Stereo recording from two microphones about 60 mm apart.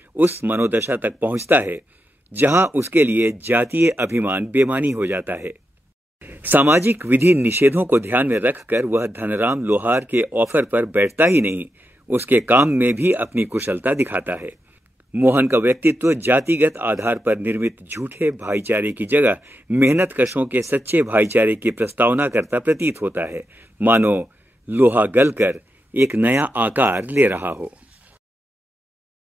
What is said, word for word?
उस मनोदशा तक पहुंचता है जहां उसके लिए जातीय अभिमान बेमानी हो जाता है। सामाजिक विधि निषेधों को ध्यान में रखकर वह धनराम लोहार के ऑफर पर बैठता ही नहीं, उसके काम में भी अपनी कुशलता दिखाता है। मोहन का व्यक्तित्व जातिगत आधार पर निर्मित झूठे भाईचारे की जगह मेहनतकशों के सच्चे भाईचारे की प्रस्तावना करता प्रतीत होता है, मानो लोहा गलकर एक नया आकार ले रहा हो।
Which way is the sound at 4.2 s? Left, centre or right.
Right.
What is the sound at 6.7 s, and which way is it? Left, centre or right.
Speech, right.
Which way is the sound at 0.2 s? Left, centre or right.
Right.